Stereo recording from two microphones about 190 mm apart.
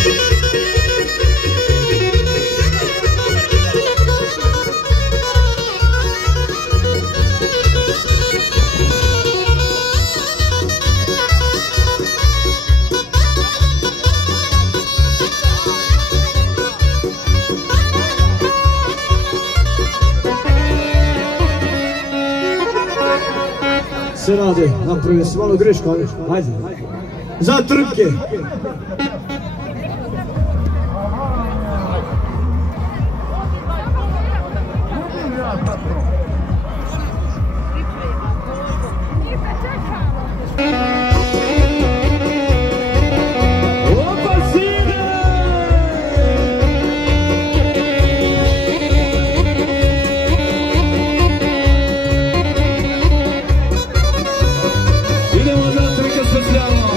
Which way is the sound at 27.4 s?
15° right (ahead or behind).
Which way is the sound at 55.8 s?
25° right (ahead or behind).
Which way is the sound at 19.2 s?
30° right (ahead or behind).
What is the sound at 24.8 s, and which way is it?
A man's voice, 20° right (ahead or behind).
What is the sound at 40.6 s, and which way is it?
Music, 15° right (ahead or behind).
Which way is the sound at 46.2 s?
20° right (ahead or behind).